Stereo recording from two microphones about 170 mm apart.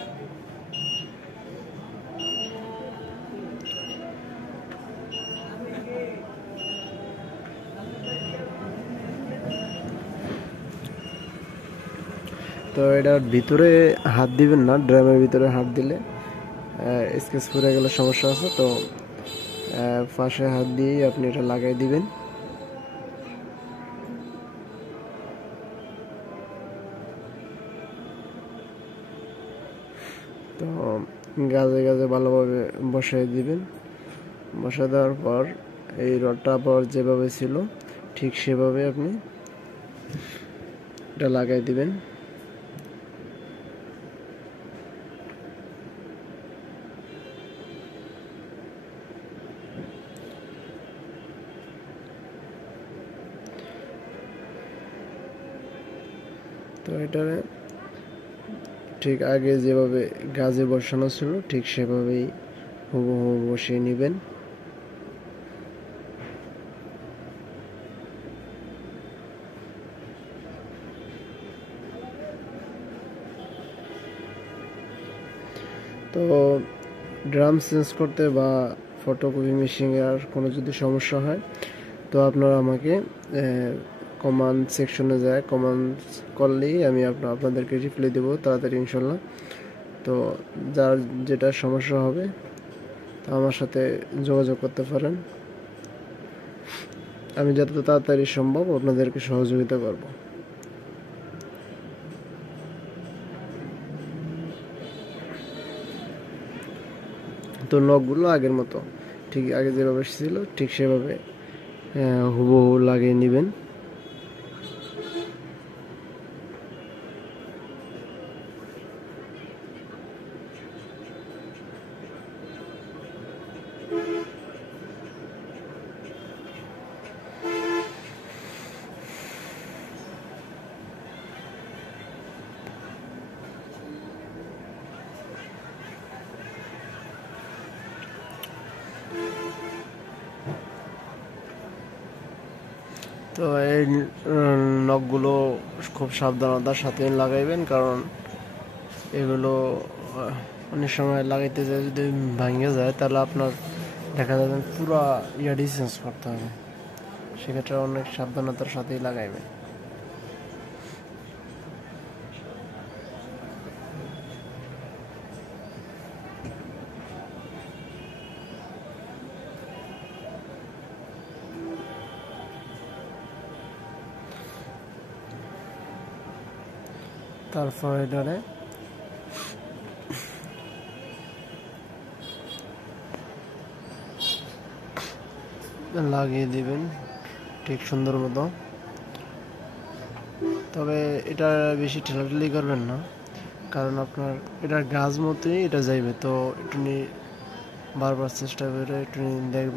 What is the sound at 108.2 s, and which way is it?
Speech, 5° right (ahead or behind).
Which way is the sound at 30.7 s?
25° left (ahead or behind).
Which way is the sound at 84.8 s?
Centre (ahead or behind).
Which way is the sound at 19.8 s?
25° left (ahead or behind).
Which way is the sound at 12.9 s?
5° left (ahead or behind).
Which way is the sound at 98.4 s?
10° left (ahead or behind).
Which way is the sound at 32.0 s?
30° left (ahead or behind).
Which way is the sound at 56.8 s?
Centre (ahead or behind).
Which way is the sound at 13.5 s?
30° left (ahead or behind).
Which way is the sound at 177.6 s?
10° left (ahead or behind).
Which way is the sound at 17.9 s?
25° left (ahead or behind).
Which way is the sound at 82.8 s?
Centre (ahead or behind).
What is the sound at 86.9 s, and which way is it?
Speech, 10° left (ahead or behind).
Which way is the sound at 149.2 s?
5° left (ahead or behind).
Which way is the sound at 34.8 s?
25° left (ahead or behind).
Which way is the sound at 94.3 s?
25° left (ahead or behind).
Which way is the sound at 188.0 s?
10° left (ahead or behind).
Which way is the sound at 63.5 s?
Centre (ahead or behind).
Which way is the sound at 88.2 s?
20° left (ahead or behind).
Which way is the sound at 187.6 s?
Centre (ahead or behind).